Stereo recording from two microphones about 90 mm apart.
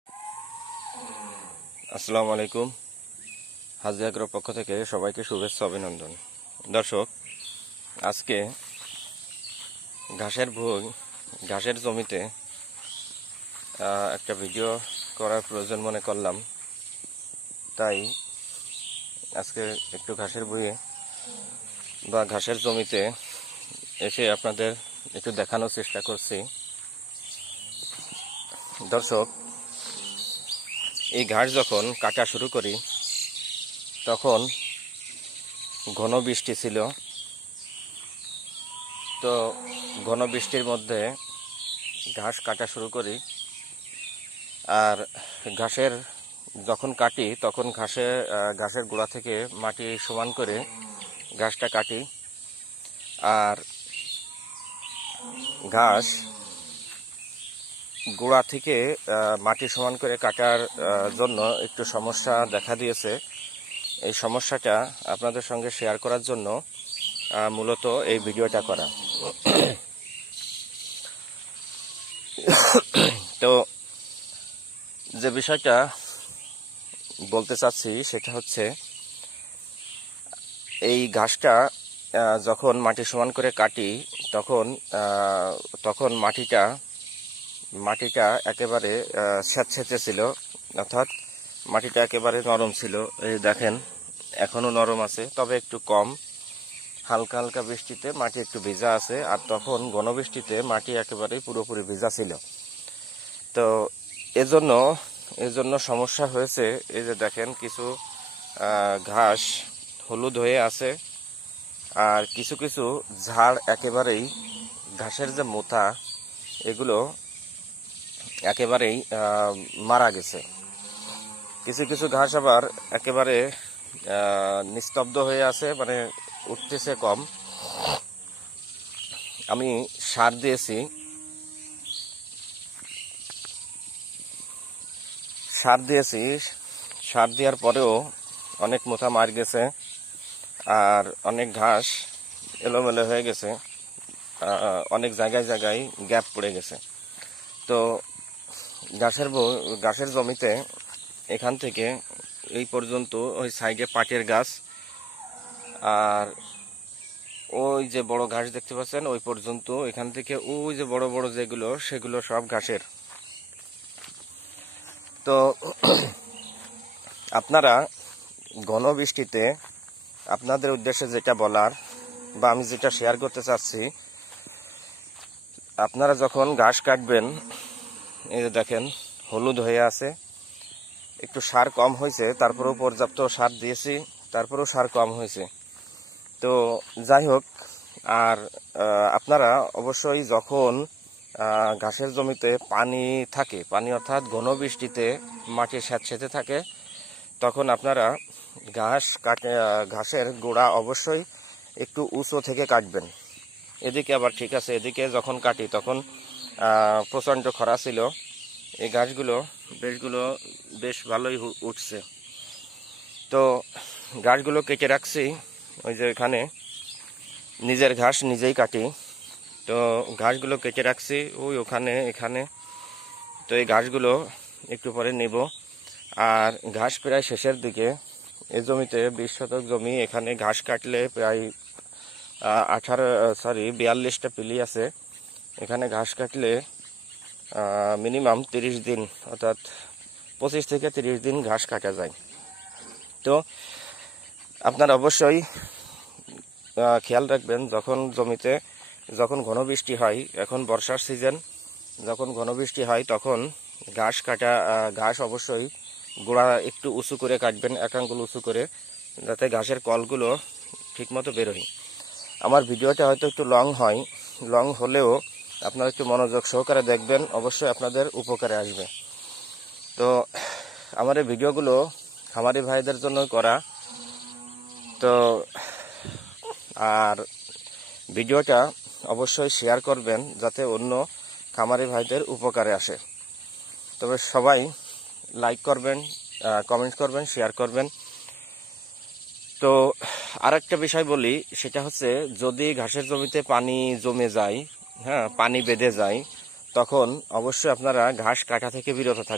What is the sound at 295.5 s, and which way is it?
Speech, 20° left (ahead or behind).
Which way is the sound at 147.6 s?
25° left (ahead or behind).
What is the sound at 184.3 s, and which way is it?
Speech, 40° left (ahead or behind).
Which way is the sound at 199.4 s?
40° left (ahead or behind).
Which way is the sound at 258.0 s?
25° right (ahead or behind).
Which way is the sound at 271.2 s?
15° left (ahead or behind).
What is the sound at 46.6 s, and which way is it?
Speech, 25° right (ahead or behind).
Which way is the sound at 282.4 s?
25° left (ahead or behind).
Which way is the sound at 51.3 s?
20° left (ahead or behind).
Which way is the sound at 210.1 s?
5° left (ahead or behind).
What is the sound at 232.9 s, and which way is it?
Speech, 25° right (ahead or behind).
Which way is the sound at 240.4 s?
20° right (ahead or behind).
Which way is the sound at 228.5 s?
40° right (ahead or behind).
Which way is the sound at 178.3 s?
Centre (ahead or behind).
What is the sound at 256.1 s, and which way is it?
Speech, 20° left (ahead or behind).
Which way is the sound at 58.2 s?
30° left (ahead or behind).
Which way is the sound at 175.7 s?
20° left (ahead or behind).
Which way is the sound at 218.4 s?
15° right (ahead or behind).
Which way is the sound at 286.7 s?
35° left (ahead or behind).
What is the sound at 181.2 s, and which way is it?
Speech, 40° left (ahead or behind).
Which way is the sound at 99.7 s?
40° left (ahead or behind).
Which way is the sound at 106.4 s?
25° left (ahead or behind).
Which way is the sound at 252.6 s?
30° left (ahead or behind).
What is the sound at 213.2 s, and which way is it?
Speech, centre (ahead or behind).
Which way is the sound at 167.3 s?
35° left (ahead or behind).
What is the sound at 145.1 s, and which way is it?
Speech, 20° left (ahead or behind).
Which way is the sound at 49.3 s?
50° left (ahead or behind).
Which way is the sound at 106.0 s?
10° left (ahead or behind).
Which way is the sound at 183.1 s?
55° left (ahead or behind).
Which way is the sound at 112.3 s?
5° left (ahead or behind).